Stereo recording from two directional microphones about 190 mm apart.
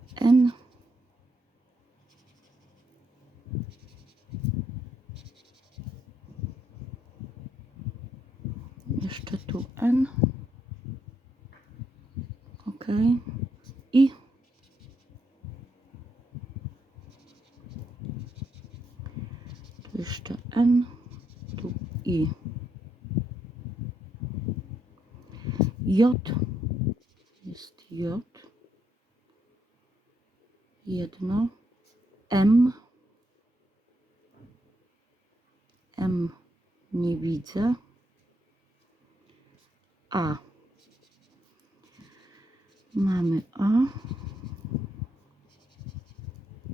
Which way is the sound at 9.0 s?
25° right (ahead or behind).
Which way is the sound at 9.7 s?
10° right (ahead or behind).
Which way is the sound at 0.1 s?
25° right (ahead or behind).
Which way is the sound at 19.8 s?
20° right (ahead or behind).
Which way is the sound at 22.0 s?
20° right (ahead or behind).